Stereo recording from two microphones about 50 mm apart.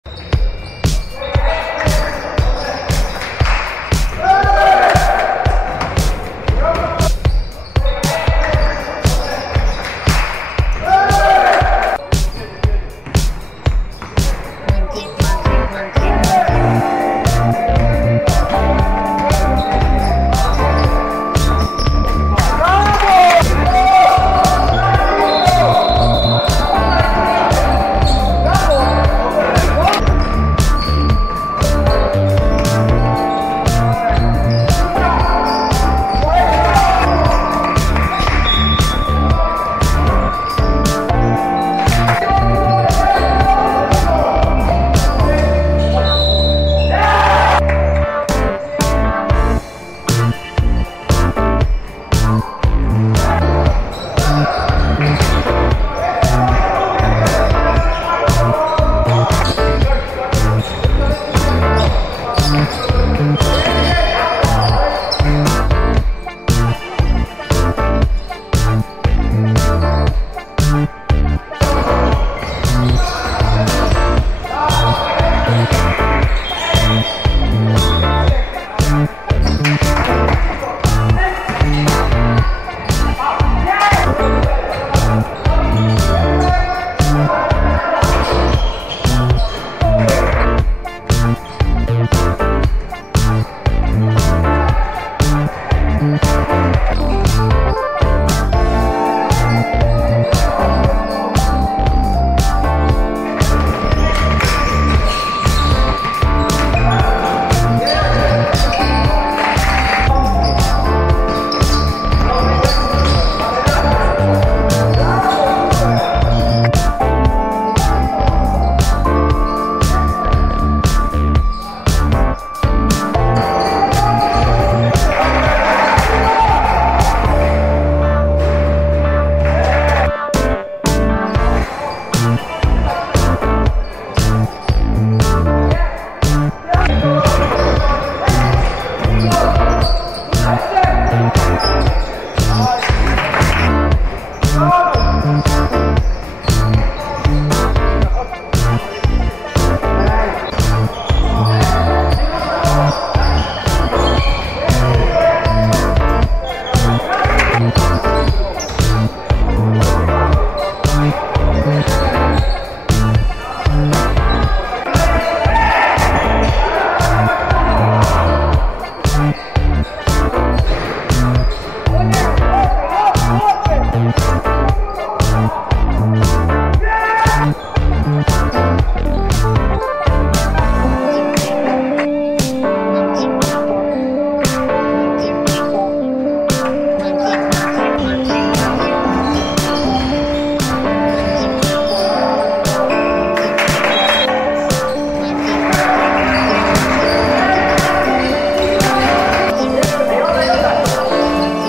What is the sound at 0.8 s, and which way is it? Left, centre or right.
Music, centre.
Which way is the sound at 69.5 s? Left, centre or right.
Centre.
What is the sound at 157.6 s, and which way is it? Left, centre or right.
Music, centre.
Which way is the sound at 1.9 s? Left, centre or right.
Centre.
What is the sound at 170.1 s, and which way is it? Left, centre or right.
Music, centre.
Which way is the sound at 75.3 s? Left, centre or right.
Right.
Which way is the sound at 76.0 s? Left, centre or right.
Centre.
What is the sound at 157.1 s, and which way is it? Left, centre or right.
Music, right.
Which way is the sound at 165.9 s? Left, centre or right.
Centre.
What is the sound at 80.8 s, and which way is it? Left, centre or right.
Music, centre.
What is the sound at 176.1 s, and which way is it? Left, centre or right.
Music, centre.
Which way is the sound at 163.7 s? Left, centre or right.
Centre.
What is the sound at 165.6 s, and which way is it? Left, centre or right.
Music, centre.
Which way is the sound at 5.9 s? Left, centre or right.
Centre.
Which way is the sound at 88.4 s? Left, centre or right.
Centre.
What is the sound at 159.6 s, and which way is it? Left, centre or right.
Music, centre.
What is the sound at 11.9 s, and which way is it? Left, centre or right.
Music, centre.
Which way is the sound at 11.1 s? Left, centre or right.
Centre.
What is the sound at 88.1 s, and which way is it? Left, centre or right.
Music, centre.